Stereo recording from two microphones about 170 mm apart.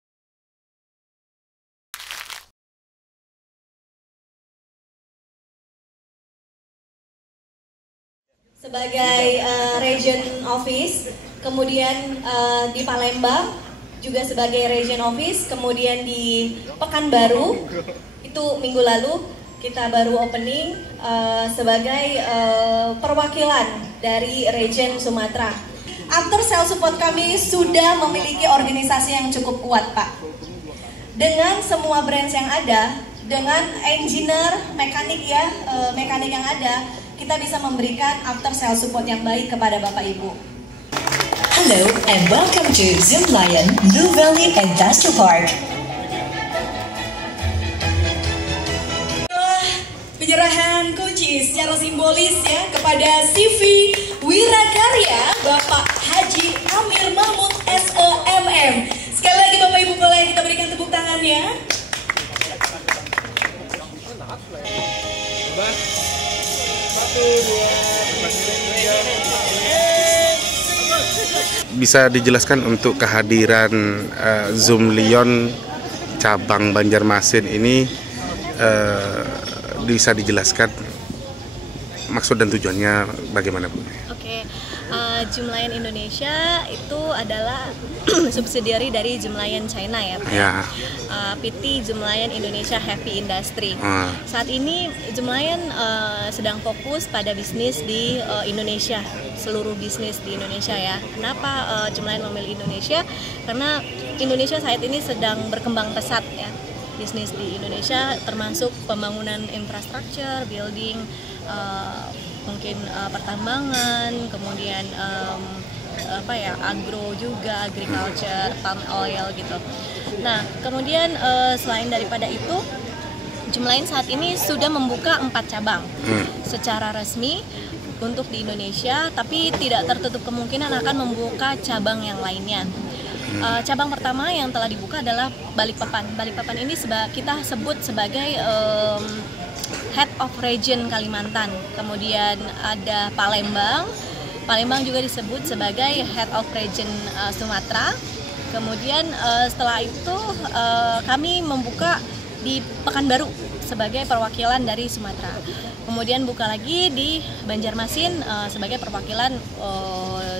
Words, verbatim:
Sebagai uh, region office, kemudian uh, di Palembang juga sebagai region office, kemudian di Pekanbaru itu minggu lalu kita baru opening uh, sebagai uh, perwakilan dari region Sumatera. After sales support kami sudah memiliki organisasi yang cukup kuat, Pak. Dengan semua brands yang ada, dengan engineer, mekanik ya, uh, mekanik yang ada, kita bisa memberikan after sales support yang baik kepada Bapak Ibu. Hello and welcome to Zoomlion Blue Valley Industrial Park. Penyerahan kunci secara simbolis ya kepada C V Wirakarya Bapak Haji Amir Mahmud S O M M. Sekali lagi Bapak Ibu boleh kita berikan tepuk tangannya. Bisa dijelaskan untuk kehadiran uh, Zoomlion cabang Banjarmasin ini, uh, bisa dijelaskan maksud dan tujuannya bagaimana, Bu? Oke, uh, Zoomlion Indonesia itu adalah subsidiary dari Zoomlion China ya, Pak. Ya. Uh, P T Zoomlion Indonesia Heavy Industry. Uh. Saat ini Zoomlion uh, sedang fokus pada bisnis di uh, Indonesia, seluruh bisnis di Indonesia ya. Kenapa uh, Zoomlion memilih Indonesia? Karena Indonesia saat ini sedang berkembang pesat ya. Bisnis di Indonesia termasuk pembangunan infrastruktur, building, uh, mungkin uh, pertambangan, kemudian um, apa ya, agro juga, agriculture, palm oil gitu. Nah, kemudian uh, selain daripada itu, Zoomlion saat ini sudah membuka empat cabang hmm. secara resmi untuk di Indonesia, tapi tidak tertutup kemungkinan akan membuka cabang yang lainnya. Uh, cabang pertama yang telah dibuka adalah Balikpapan. Balikpapan ini seba kita sebut sebagai um, Head of Region Kalimantan. Kemudian ada Palembang. Palembang juga disebut sebagai Head of Region uh, Sumatera. Kemudian uh, setelah itu uh, kami membuka di Pekanbaru sebagai perwakilan dari Sumatera. Kemudian buka lagi di Banjarmasin uh, sebagai perwakilan uh,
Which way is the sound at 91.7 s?
40° left (ahead or behind).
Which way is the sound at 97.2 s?
40° left (ahead or behind).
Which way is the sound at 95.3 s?
5° left (ahead or behind).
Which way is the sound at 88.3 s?
40° left (ahead or behind).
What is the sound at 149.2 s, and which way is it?
Speech, 5° left (ahead or behind).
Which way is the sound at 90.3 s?
5° left (ahead or behind).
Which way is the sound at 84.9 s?
10° left (ahead or behind).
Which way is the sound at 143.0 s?
Centre (ahead or behind).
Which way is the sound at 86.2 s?
5° left (ahead or behind).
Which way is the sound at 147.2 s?
5° left (ahead or behind).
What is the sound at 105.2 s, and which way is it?
Speech, 10° left (ahead or behind).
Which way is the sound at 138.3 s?
5° left (ahead or behind).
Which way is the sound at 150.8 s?
Centre (ahead or behind).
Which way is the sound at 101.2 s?
5° left (ahead or behind).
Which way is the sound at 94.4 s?
40° left (ahead or behind).